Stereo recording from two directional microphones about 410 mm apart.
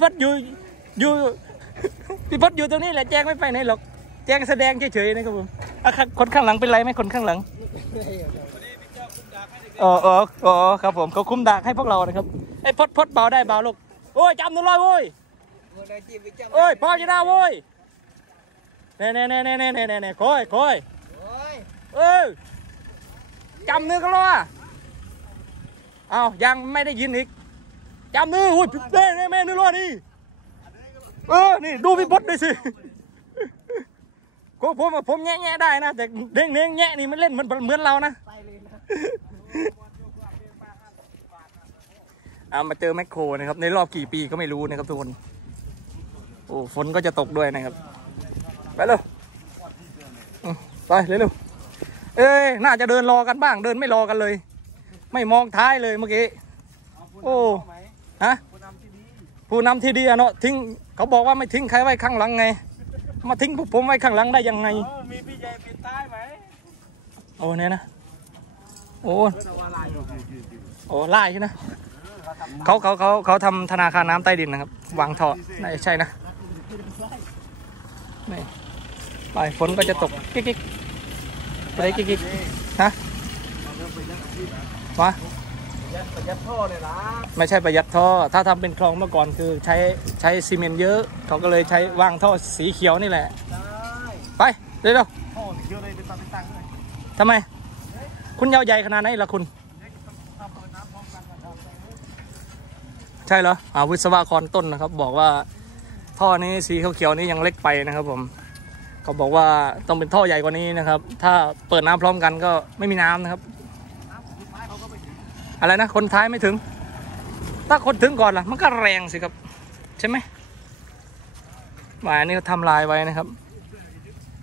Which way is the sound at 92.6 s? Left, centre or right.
Right.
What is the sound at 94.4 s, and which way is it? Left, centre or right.
Speech, centre.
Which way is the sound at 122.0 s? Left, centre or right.
Centre.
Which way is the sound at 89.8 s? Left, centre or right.
Centre.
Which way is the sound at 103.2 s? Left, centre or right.
Centre.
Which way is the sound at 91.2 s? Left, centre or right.
Right.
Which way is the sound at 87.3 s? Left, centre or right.
Centre.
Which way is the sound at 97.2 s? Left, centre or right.
Centre.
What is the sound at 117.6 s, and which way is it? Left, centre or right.
Speech, centre.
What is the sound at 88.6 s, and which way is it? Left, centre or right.
Speech, right.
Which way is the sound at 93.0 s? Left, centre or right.
Centre.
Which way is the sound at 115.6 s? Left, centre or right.
Centre.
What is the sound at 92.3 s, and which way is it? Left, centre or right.
Speech, centre.